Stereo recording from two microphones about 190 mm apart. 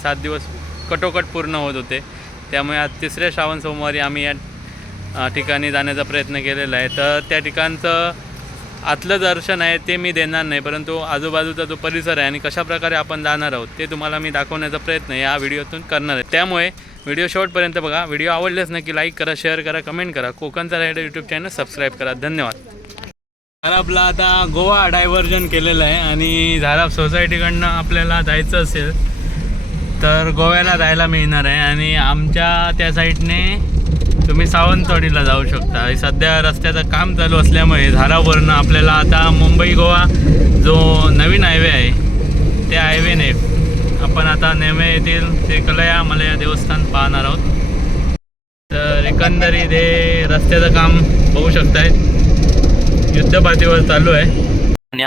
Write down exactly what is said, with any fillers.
सात दिवस कटोकट पूर्ण होत होते, त्यामुळे आज तिसऱ्या श्रावण सोमवारी आम्ही या ठिकाणी जाण्याचा प्रयत्न केलेला आहे. तर त्या ठिकाणचं आतलं दर्शन आहे ते मी देणार नाही, परंतु आजूबाजूचा जो परिसर आहे आणि कशाप्रकारे आपण जाणार आहोत ते तुम्हाला मी दाखवण्याचा प्रयत्न या व्हिडिओतून करणार आहे. त्यामुळे व्हिडिओ शेवटपर्यंत बघा. व्हिडिओ आवडल्यास नक्की लाईक करा, शेअर करा, कमेंट करा. कोकणचा रायडर यूट्यूब चॅनल सबस्क्राईब करा. धन्यवाद. झारापला आता गोवा डायव्हर्जन केलेलं आहे आणि झाराप सोसायटीकडनं आपल्याला जायचं असेल तर गोव्याला जायला मिळणार आहे आणि आमच्या त्या साईडने तुम्ही सावंतवाडीला जाऊ शकता. सध्या रस्त्याचं काम चालू असल्यामुळे झारावरनं आपल्याला आता मुंबई गोवा जो नवीन हायवे आहे त्या हायवेने आपण आता नेमे येथील ते कलया मलया देवस्थान पाहणार आहोत. तर एकंदरीत हे रस्त्याचं काम बघू शकताय, युद्धपातळीवर चालू आहे आणि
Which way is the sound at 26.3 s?
10° left (ahead or behind).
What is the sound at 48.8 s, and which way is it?
Speech, centre (ahead or behind).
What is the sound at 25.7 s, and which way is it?
Speech, 25° left (ahead or behind).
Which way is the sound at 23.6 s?
30° left (ahead or behind).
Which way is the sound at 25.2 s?
35° left (ahead or behind).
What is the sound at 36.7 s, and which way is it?
Speech, centre (ahead or behind).